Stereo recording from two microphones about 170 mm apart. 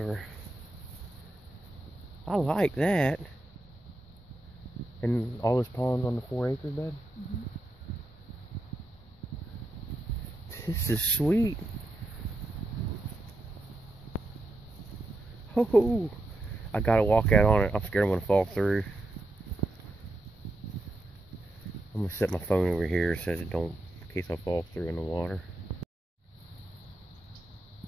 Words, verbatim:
I like that. And all those ponds on the four acres, bud? Mm-hmm. This is sweet. Oh, I gotta walk out on it. I'm scared I'm gonna fall through. I'm gonna set my phone over here so that it don't, in case I fall through in the water.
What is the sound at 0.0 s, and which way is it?
Speech, centre (ahead or behind).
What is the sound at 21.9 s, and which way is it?
Speech, 15° left (ahead or behind).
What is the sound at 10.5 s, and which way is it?
Speech, 15° left (ahead or behind).